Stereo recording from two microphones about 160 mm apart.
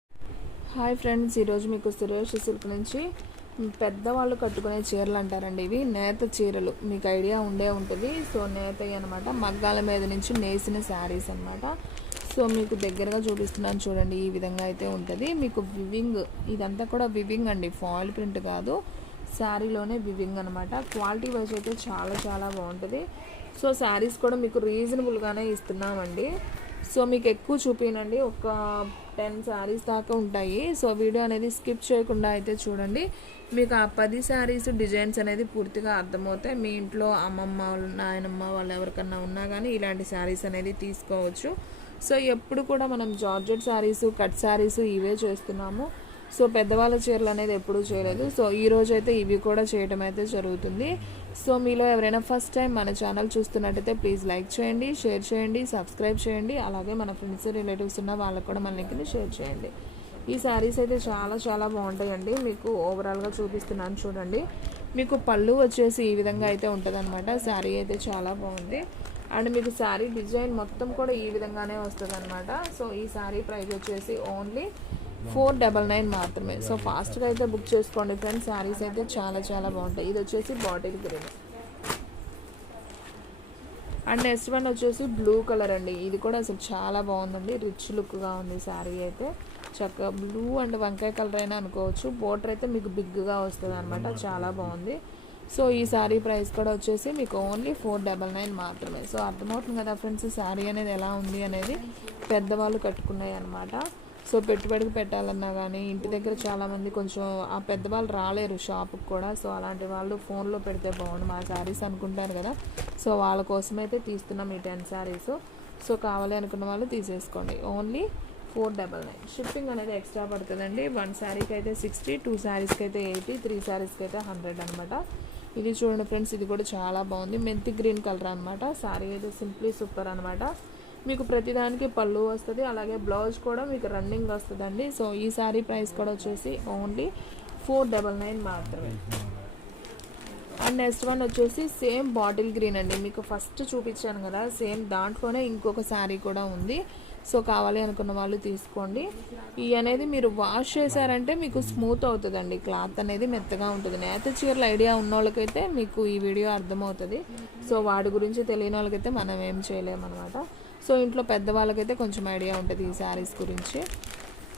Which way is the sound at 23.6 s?
35° left (ahead or behind).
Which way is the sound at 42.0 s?
70° left (ahead or behind).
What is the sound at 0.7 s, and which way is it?
Speech, 40° left (ahead or behind).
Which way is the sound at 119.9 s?
45° left (ahead or behind).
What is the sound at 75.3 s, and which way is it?
A woman's voice, 30° left (ahead or behind).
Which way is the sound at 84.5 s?
30° left (ahead or behind).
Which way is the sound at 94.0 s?
30° left (ahead or behind).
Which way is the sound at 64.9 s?
50° left (ahead or behind).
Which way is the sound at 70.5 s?
25° left (ahead or behind).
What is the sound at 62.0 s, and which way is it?
Speech, 20° left (ahead or behind).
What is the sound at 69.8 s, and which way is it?
Speech, 30° left (ahead or behind).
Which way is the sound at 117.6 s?
35° left (ahead or behind).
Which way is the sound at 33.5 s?
90° left.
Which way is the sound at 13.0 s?
40° left (ahead or behind).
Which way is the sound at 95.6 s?
35° left (ahead or behind).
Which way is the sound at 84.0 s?
50° left (ahead or behind).